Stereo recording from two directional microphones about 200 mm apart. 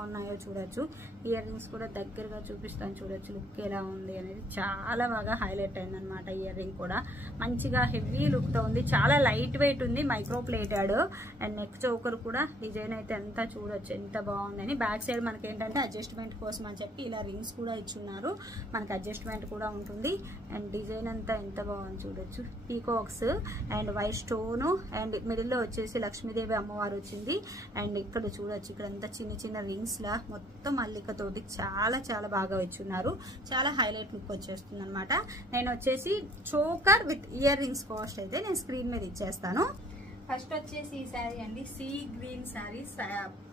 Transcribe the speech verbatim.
ఉన్నాయో చూడొచ్చు. Ear rings కూడా దగ్గరగా చూపిస్తాను చూడొచ్చు లుక్ ఎలా ఉంది అనేది. చాలా బాగా హైలైట్ అయింది అనమాట. ఇయర్ రింగ్ కూడా మంచిగా హెవీ లుక్ తో ఉంది. చాలా లైట్ వెయిట్ ఉంది, micro plated. And neck choker కూడా డిజైన్ అయితే అంతా చూడొచ్చు ఎంత బాగుందని. బ్యాక్ సైడ్ మనకి ఏంటంటే అడ్జస్ట్మెంట్ కోసం అని చెప్పి ఇలా రింగ్స్ కూడా ఇచ్చున్నారు. మనకి అడ్జస్ట్మెంట్ కూడా ఉంటుంది. అండ్ డిజైన్ అంతా ఎంత బాగుంది చూడొచ్చు. Peacocks and white stone and middle లో వచ్చేసి లక్ష్మీదేవి అమ్మవారు వచ్చింది. అండ్ ఇక్కడ చూడొచ్చు ఇక్కడ అంతా చిన్న చిన్న రింగ్స్ లా మొత్తం అల్లికతోటి చాలా చాలా బాగా ఇచ్చున్నారు. చాలా హైలైట్ లుక్ వచ్చేస్తుంది అనమాట. నేను వచ్చేసి choker with ear rings cost అయితే నేను స్క్రీన్ మీద ఇచ్చేస్తాను. ఫస్ట్ వచ్చేసి ఈ శారీ అండి, సీ గ్రీన్ శారీ.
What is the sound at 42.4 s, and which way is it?
A woman's voice, 10° left (ahead or behind).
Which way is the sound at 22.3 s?
15° right (ahead or behind).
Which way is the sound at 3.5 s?
10° right (ahead or behind).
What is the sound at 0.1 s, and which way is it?
A woman's voice, 15° right (ahead or behind).